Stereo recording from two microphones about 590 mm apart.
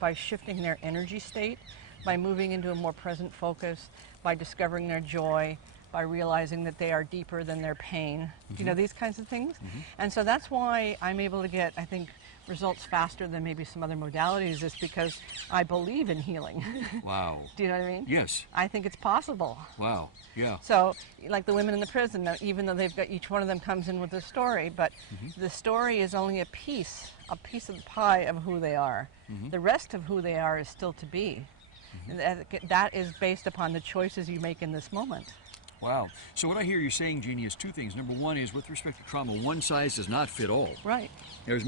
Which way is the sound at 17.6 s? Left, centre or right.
Right.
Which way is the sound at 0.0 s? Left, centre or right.
Right.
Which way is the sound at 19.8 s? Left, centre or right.
Left.